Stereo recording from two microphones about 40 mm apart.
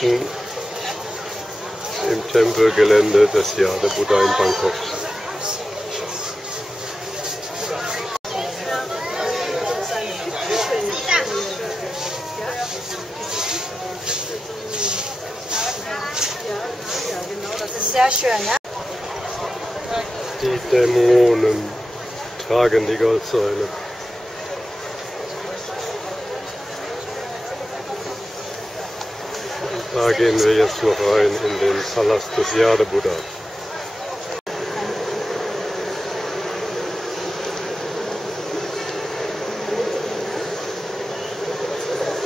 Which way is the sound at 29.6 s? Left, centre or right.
Centre.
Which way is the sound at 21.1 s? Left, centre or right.
Centre.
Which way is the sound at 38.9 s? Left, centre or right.
Centre.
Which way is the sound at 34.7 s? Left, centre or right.
Centre.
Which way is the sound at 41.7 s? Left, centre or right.
Centre.